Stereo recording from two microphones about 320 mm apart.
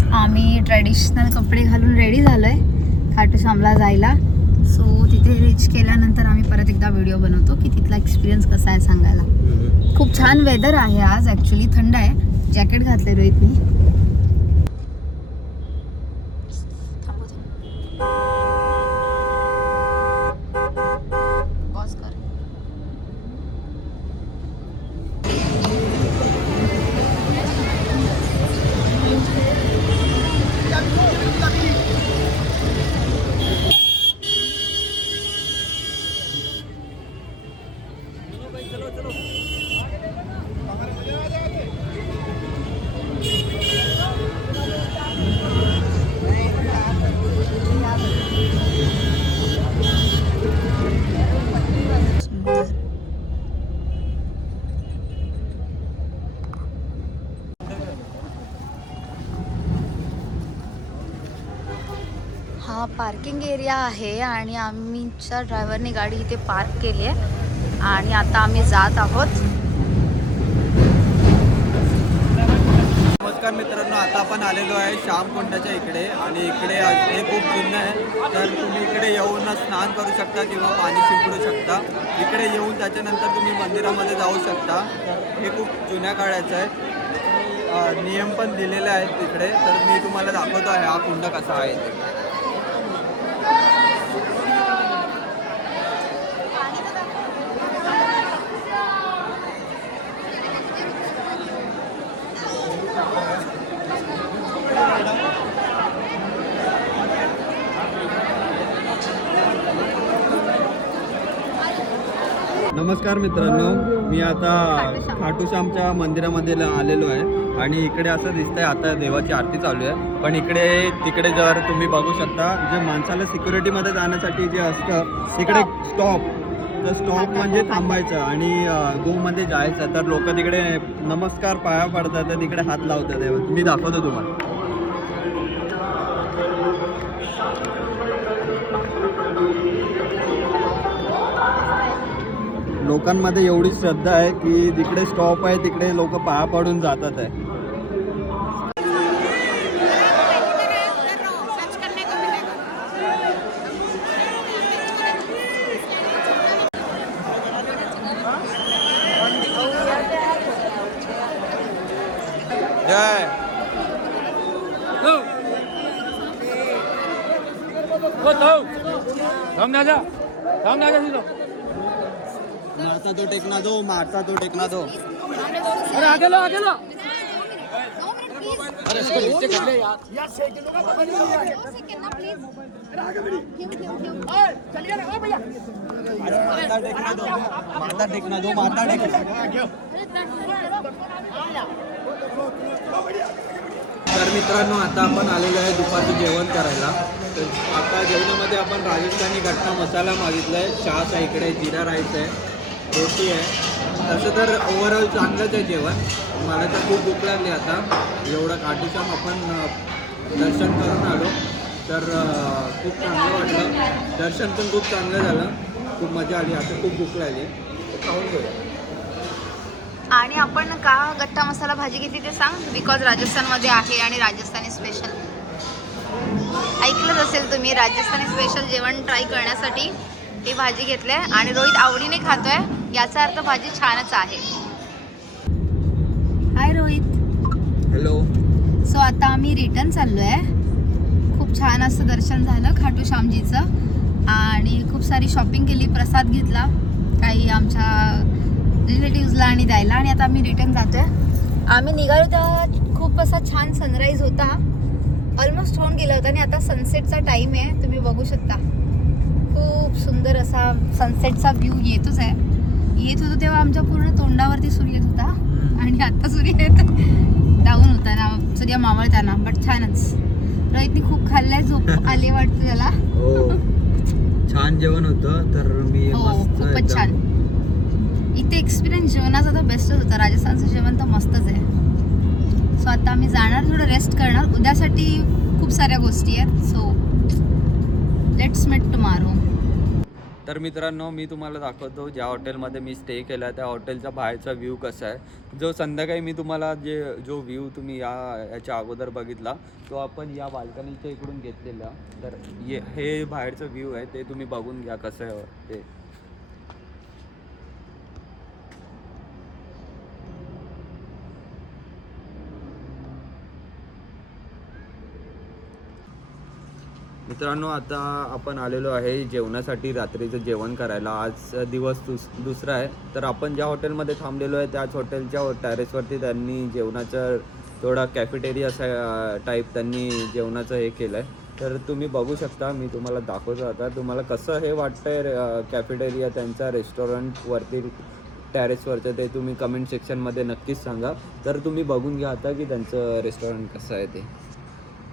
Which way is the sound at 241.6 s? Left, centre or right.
Centre.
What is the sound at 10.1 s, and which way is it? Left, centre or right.
Speech, centre.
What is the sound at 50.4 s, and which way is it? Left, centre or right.
Vehicle, centre.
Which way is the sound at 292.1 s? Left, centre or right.
Centre.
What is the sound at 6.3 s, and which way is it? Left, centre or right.
Speech, centre.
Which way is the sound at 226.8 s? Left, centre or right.
Centre.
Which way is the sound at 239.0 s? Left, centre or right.
Centre.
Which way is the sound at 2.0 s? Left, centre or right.
Centre.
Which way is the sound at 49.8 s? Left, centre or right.
Centre.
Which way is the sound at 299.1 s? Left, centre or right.
Centre.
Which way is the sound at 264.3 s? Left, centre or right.
Centre.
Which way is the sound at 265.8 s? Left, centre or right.
Centre.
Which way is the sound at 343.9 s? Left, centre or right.
Right.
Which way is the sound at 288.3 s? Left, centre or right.
Centre.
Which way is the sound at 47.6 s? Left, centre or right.
Centre.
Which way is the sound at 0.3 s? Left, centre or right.
Centre.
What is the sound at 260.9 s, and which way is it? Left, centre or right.
Speech, centre.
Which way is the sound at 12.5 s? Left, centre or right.
Centre.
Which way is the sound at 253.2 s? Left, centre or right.
Centre.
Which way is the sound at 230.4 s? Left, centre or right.
Centre.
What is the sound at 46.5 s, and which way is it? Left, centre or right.
Music, left.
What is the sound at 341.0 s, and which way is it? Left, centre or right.
Speech, centre.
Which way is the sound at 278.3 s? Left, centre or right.
Centre.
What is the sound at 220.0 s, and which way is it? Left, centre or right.
A woman's voice, centre.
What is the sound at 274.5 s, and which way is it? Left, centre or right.
Speech, centre.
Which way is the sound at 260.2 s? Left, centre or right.
Right.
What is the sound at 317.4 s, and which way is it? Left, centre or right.
Speech, centre.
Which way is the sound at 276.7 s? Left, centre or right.
Centre.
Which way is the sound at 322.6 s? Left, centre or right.
Centre.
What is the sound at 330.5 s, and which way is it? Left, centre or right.
Speech, centre.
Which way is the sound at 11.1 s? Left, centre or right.
Right.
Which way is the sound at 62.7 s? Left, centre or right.
Centre.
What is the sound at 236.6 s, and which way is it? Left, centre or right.
Vehicle, centre.